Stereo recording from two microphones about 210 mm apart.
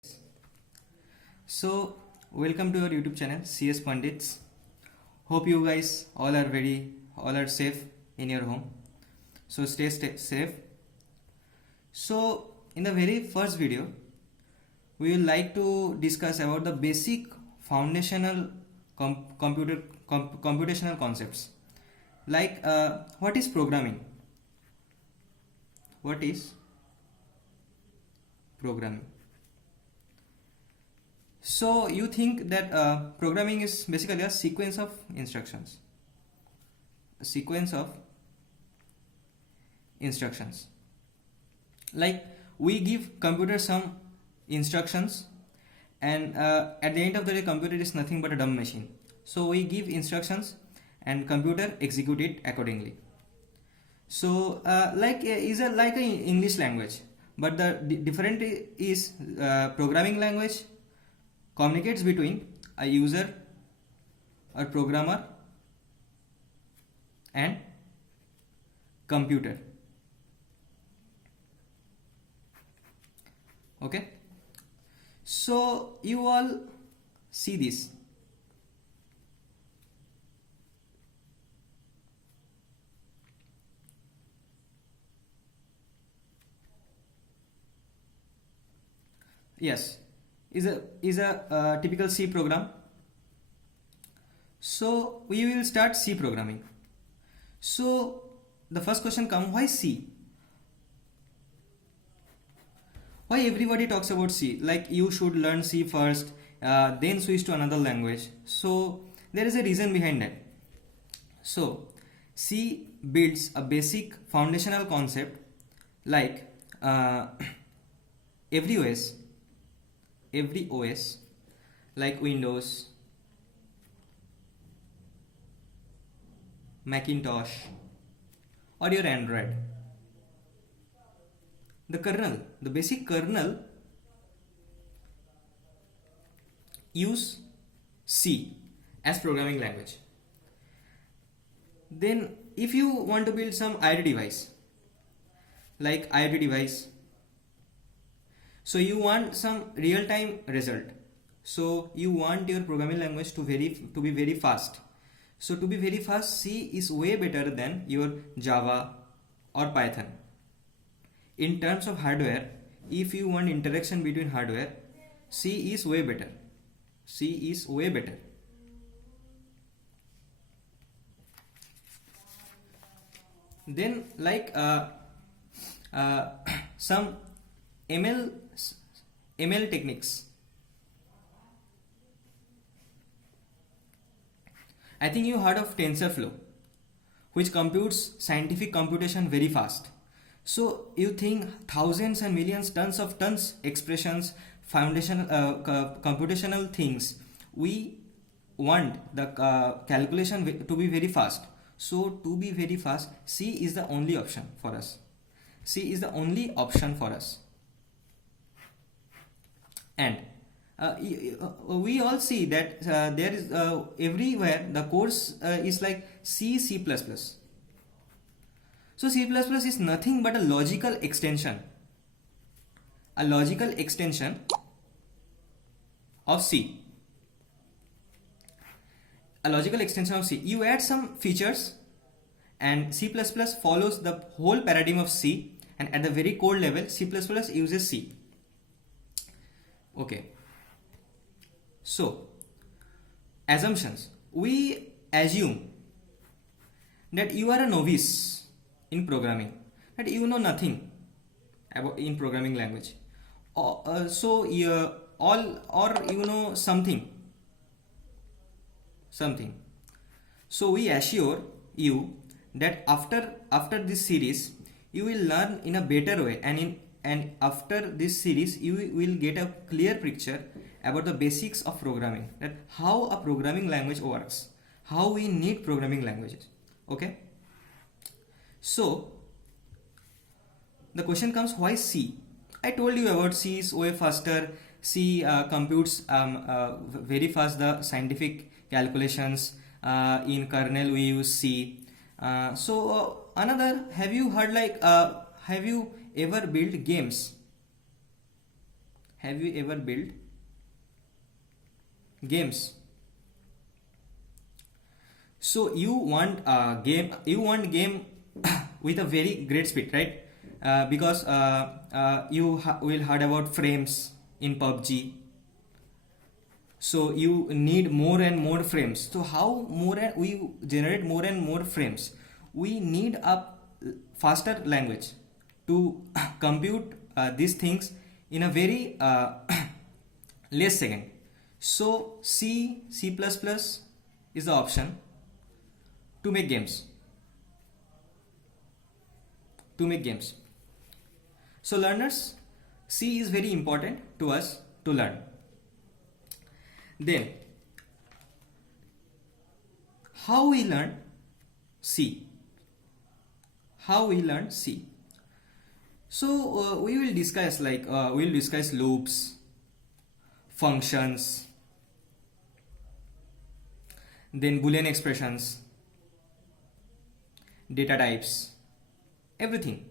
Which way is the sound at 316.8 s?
50° left (ahead or behind).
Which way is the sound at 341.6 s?
50° left (ahead or behind).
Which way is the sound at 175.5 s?
45° left (ahead or behind).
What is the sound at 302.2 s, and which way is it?
A man's voice, 50° left (ahead or behind).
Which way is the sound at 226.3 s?
50° left (ahead or behind).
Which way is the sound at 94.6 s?
45° left (ahead or behind).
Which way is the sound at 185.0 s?
50° left (ahead or behind).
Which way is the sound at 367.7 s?
50° left (ahead or behind).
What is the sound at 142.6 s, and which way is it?
Speech, 50° left (ahead or behind).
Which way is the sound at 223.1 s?
50° left (ahead or behind).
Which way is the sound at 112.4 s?
50° left (ahead or behind).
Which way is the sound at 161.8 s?
50° left (ahead or behind).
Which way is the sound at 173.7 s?
50° left (ahead or behind).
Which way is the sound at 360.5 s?
50° left (ahead or behind).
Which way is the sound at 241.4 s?
50° left (ahead or behind).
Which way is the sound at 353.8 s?
50° left (ahead or behind).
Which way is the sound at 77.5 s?
45° left (ahead or behind).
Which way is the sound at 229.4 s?
50° left (ahead or behind).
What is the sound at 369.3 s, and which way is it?
Speech, 50° left (ahead or behind).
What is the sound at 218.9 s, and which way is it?
Speech, 50° left (ahead or behind).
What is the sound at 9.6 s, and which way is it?
Speech, 50° left (ahead or behind).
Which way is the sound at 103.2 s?
50° left (ahead or behind).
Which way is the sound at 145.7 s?
50° left (ahead or behind).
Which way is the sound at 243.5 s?
50° left (ahead or behind).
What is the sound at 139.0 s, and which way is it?
Speech, 50° left (ahead or behind).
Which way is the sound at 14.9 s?
45° left (ahead or behind).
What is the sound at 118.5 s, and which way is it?
Speech, 50° left (ahead or behind).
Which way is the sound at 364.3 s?
50° left (ahead or behind).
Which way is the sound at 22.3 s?
45° left (ahead or behind).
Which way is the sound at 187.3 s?
50° left (ahead or behind).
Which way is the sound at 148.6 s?
50° left (ahead or behind).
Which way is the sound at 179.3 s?
50° left (ahead or behind).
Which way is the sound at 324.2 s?
50° left (ahead or behind).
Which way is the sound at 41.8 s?
45° left (ahead or behind).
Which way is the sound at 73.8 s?
50° left (ahead or behind).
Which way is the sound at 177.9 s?
50° left (ahead or behind).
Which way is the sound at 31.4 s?
45° left (ahead or behind).